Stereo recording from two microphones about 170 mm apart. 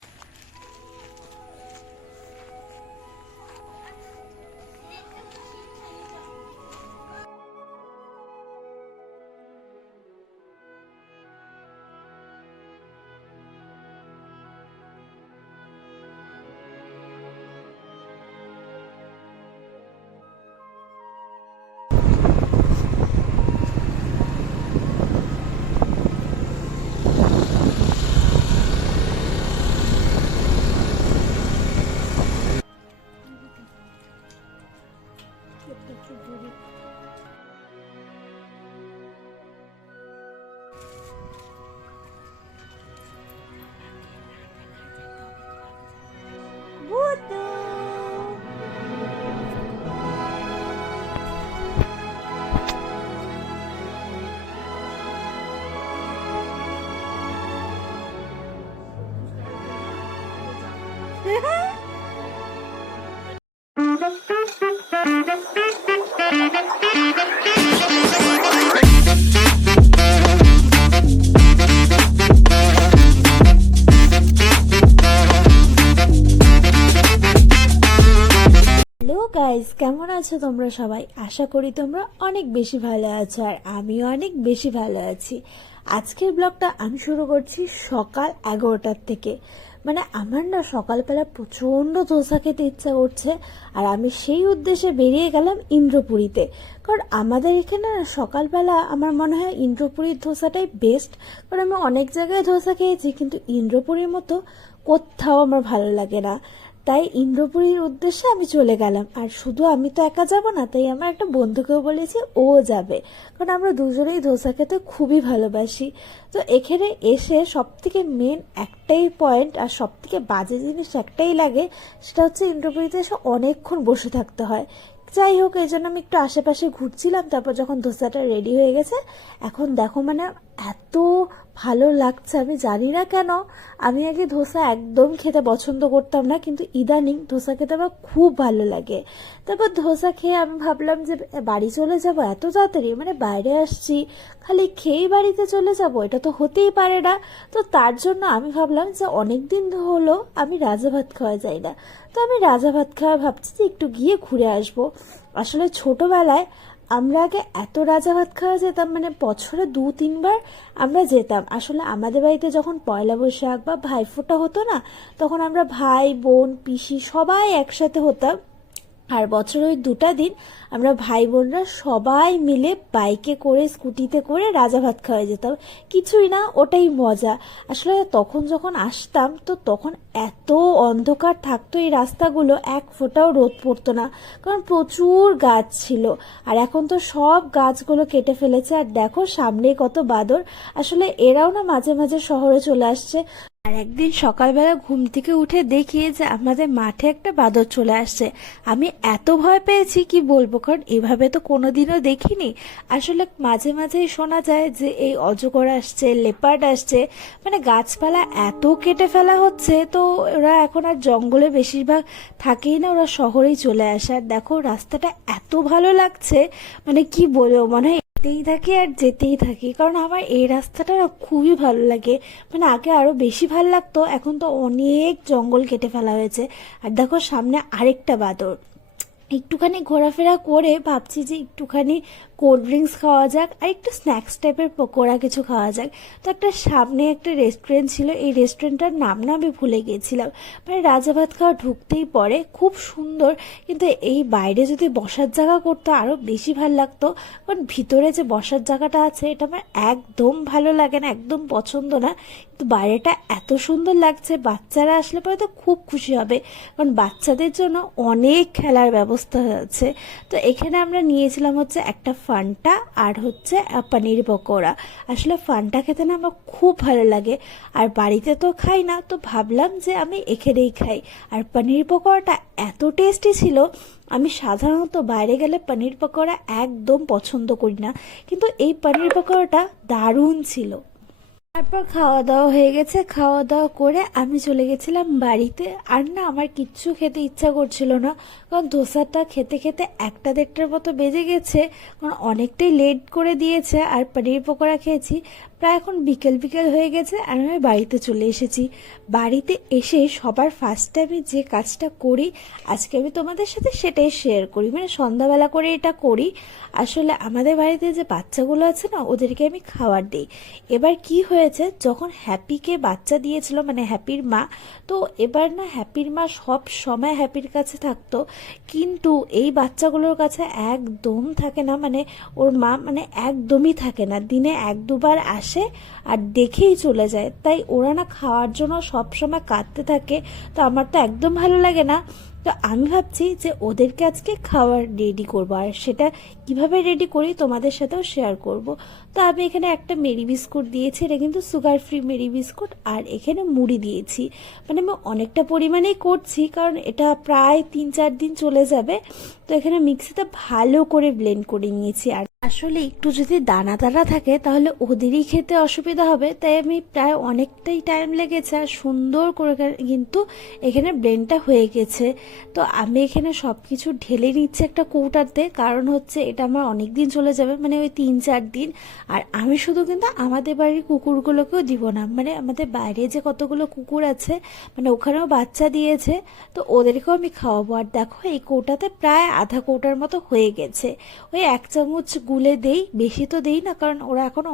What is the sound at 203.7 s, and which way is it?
Speech, 45° left (ahead or behind).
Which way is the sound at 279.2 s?
45° left (ahead or behind).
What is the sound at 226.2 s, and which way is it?
A woman's voice, 45° left (ahead or behind).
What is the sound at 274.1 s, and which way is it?
A woman's voice, 35° left (ahead or behind).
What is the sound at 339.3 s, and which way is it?
A woman's voice, 35° left (ahead or behind).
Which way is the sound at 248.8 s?
45° left (ahead or behind).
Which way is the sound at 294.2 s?
45° left (ahead or behind).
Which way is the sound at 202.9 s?
45° left (ahead or behind).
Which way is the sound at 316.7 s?
35° left (ahead or behind).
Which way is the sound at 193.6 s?
65° left (ahead or behind).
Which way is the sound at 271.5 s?
45° left (ahead or behind).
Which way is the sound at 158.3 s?
25° left (ahead or behind).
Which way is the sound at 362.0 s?
45° left (ahead or behind).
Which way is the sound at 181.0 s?
30° left (ahead or behind).